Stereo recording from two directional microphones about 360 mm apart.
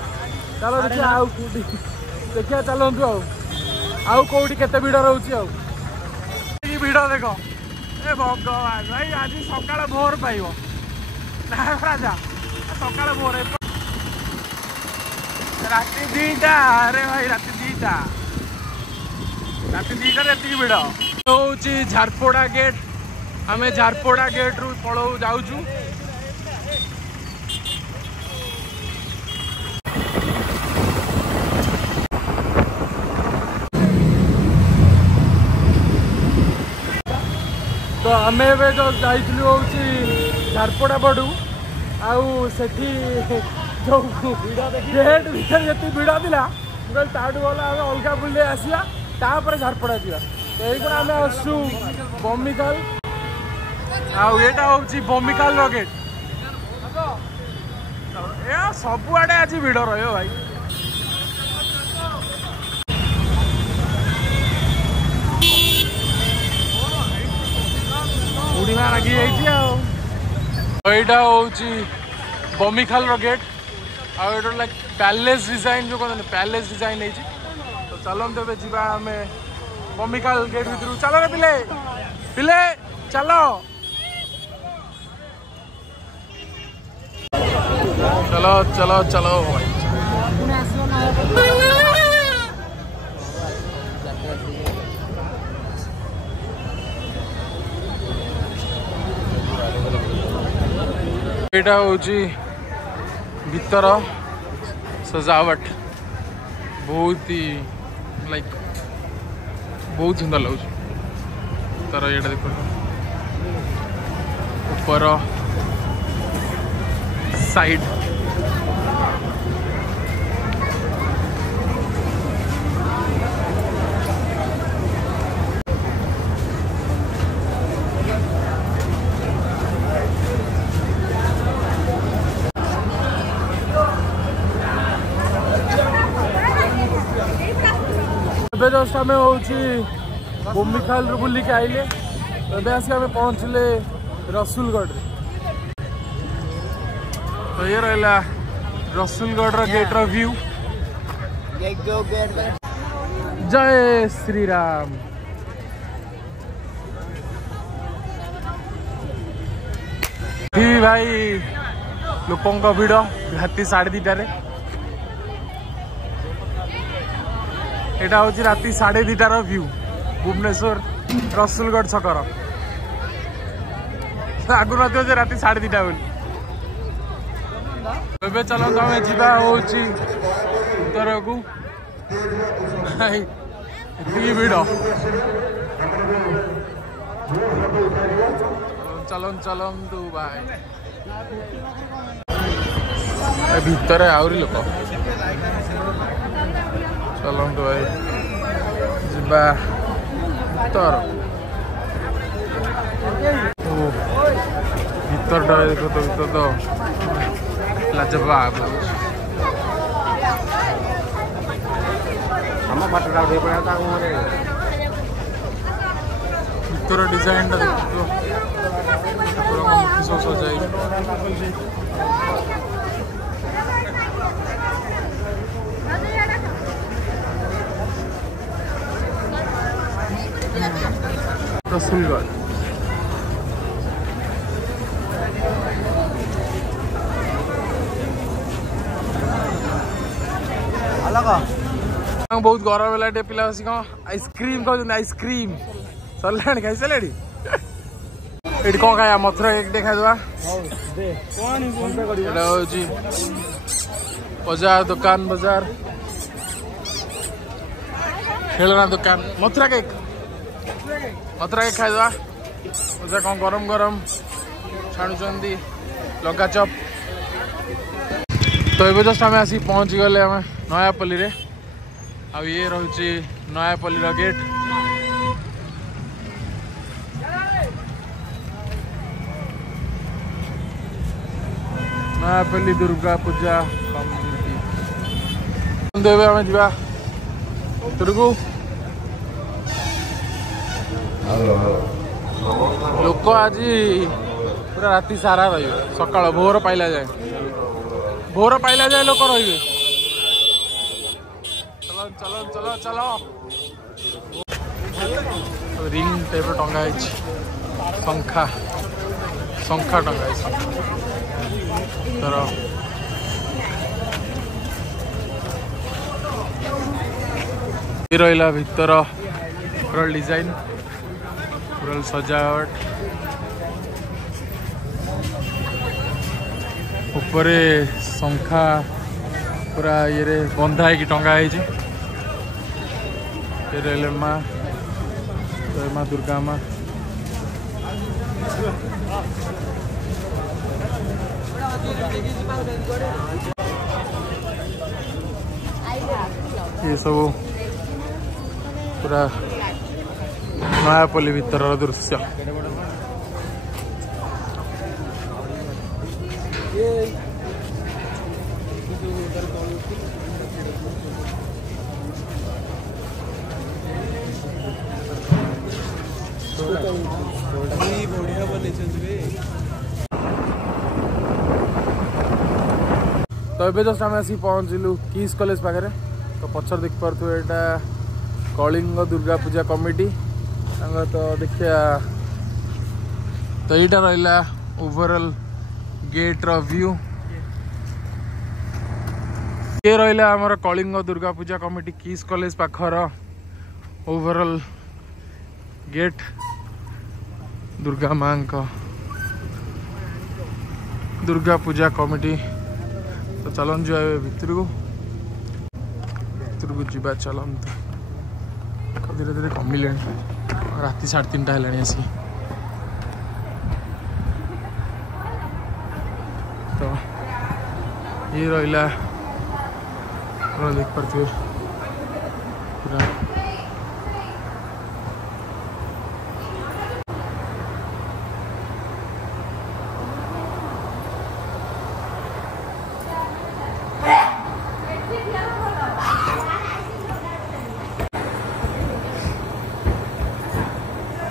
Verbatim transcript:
चलो देखिए आउ देखिए चलतु आउ कौटी केते भिड़ रोचे आउ भिड़ देख ए भगवान भाई आज सकाळ भोर पाइब राजा सकाळ भोर राति दीटा अरे भाई राति दीटा राति दीटा एति भिड़ हूँ झारपोड़ा गेट आम झारपोड़ा गेट रु पलौ जाऊँ तो आम जो जाइलु हूँ झारपोड़ा पड़ू आउ से जो गेट भर जी भिड़ था मुझे ताठू गला आम अलग बुले आसिया तापर झारपोड़ा जा तो ये आम आसु बमिखाल आटा हूँ बमिखाल गेट सबुआड़े आज भिड़ रही भाई उड़ीमा लगी यहाँ हूँ बमिखाल get out like palace design जो कहते पैलेस डिजाइन है तो चलते तो जा आम बमिखाल गेट भर चल रे पिले पिले चल चलो चलो चलो एटा हूँ भीतर सजावट बहुत ही लाइक बहुत सुंदर लगे तार ये देख ऊपर साइड जस्ट आम हूँ बमिखाल बुलिक आइले आसिक आम पहुँचले रसुलगढ़ तो ये रहा रसुलगढ़ गेट व्यू जय श्री राम भाई लोकों भिड़ राति साढ़े दीटार एटा हूँ राति साढ़े दीटार व्यू भुवनेश्वर रसुलगढ़ छकर आगु न राति साढ़े दीटा बोली ए चलते आम जा हूँ उत्तर को भिड़ चलन चलन तू भाई भितर आहरी लोक चलतु भाई जा भीतर भीतर देख तो भीतर तो लाजवाब भीतर डिजाइन टा देख मूर्ति सब सजाई 또 술걸. बहुत गरम बेला टे पिला बस आइसक्रीम कहते आइसक्रीम सरला खाई सारे ये कौन खाया मथुरा केक देखा दवा बजार दुकान बजार खेलना दुकान मथुरा केक मथुरा केक खाई दवा कौन गरम गरम छाणुचंदी लंका चप तो ये जस्ट आम आसी पहुँची गले आम नयापल्ली रे आ ये रही नयापल्ली गेट नयापल्ली दुर्गा पूजा कम्युनिटी आम जा भितर को लोक आज पूरा राति सारा रही सकाळ भोर पाइला जाए भोर पाइला जाए लोक रही चलो चलो चलो चलो रिंग टाइप टंगा शंखा शंखा टंगा तर रहा भितर पूरा डिजाइन पूरा सजावट ऊपरे शंखा पूरा ये बंधा है टंगा है माँ माँ दुर्गा माँ ये सब पूरा नयापल्ली भितर दृश्य तो ये जस्ट आम आसी पहुँचलु किस कॉलेज पाखे तो पचर देख पारे यहाँ कलिंग दुर्गा पूजा कमिटी तो देखिया तो यहाँ रहा ओवरऑल गेट रो व्यू ये रहा आमर कलिंग दुर्गा पूजा कमिटी किस कॉलेज पाखर ओवरऑल गेट दुर्गा माँ दुर्गा पूजा कमिटी तो चलन जो भितर को भितर को जीवा चलन तो धीरे धीरे कमिले राति साढ़े तीन टा है आसी तो ये रहा देख पारे पूरा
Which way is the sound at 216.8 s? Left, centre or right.
Centre.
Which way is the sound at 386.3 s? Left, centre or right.
Centre.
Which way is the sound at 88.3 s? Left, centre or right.
Centre.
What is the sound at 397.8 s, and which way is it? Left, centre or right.
Speech, centre.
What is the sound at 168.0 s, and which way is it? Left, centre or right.
Speech, centre.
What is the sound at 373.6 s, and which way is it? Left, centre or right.
Speech, centre.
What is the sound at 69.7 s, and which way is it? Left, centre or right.
Vehicle, centre.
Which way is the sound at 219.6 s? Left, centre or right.
Centre.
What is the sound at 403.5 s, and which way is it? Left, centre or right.
Speech, centre.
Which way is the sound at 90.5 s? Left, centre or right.
Centre.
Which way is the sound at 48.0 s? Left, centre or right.
Centre.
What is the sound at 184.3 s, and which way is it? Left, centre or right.
Speech, centre.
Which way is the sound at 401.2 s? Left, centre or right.
Centre.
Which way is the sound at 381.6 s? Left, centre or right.
Centre.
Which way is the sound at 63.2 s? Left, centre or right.
Centre.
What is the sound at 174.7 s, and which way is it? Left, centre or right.
Speech, centre.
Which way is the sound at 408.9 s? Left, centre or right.
Centre.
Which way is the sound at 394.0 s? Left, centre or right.
Centre.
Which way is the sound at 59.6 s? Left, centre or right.
Centre.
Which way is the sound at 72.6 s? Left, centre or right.
Centre.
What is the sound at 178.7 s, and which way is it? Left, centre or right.
A man's voice, centre.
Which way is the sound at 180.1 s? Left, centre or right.
Right.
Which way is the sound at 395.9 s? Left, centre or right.
Centre.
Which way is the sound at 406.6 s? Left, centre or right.
Centre.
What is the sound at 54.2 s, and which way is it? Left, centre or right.
A man's voice, centre.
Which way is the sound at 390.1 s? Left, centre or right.
Centre.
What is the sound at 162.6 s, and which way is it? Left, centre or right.
Speech, centre.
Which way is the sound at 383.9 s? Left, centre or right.
Centre.